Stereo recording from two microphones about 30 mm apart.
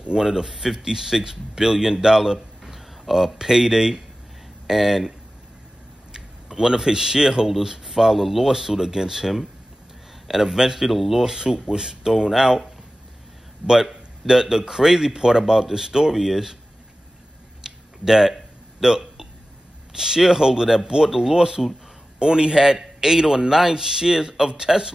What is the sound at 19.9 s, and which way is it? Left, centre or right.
A man's voice, centre.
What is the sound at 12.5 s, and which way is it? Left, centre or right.
A man's voice, centre.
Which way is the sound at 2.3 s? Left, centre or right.
Centre.